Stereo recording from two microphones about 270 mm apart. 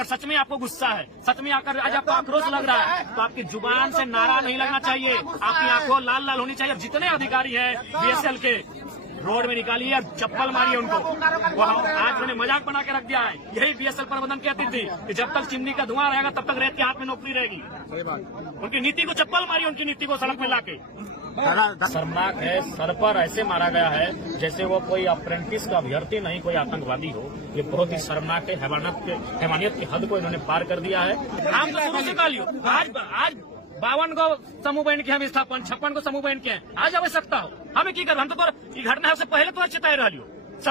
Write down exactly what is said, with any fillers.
सच में आपको गुस्सा है, सच में आकर आज आपको आक्रोश लग रहा है, तो आपकी जुबान से नारा नहीं लगना चाहिए, आपकी आंखों लाल लाल होनी चाहिए। जितने अधिकारी हैं बीएसएल के रोड में निकालिए और चप्पल मारिए उनको। वो आज उन्होंने मजाक बना के रख दिया है। यही बीएसएल प्रबंधन कहती थी कि जब तक चिमनी का धुआं रहेगा तब तक रेत के हाथ में नौकरी रहेगी। उनकी नीति को चप्पल मारिए, उनकी नीति को सड़क में लाके। शर्मनाक है, सर पर ऐसे मारा गया है जैसे वो कोई अप्रेंटिस का अभ्यर्थी नहीं कोई आतंकवादी हो। ये बहुत ही शर्मनाक है, हैवानियत की हद को इन्होंने पार कर दिया है। हम तो शुरू से कालियो आज आज बावन को समूह बहन के हम स्थापन छप्पन को समूह बहन के हैं। आज आवश्यकता हो हमें की कर हम तो घटना से पहले तो चेताई रही हो।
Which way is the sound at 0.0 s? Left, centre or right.
Centre.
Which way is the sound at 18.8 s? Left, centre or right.
Centre.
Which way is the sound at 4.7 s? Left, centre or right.
Centre.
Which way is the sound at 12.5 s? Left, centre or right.
Centre.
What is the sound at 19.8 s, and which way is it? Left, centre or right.
Speech, centre.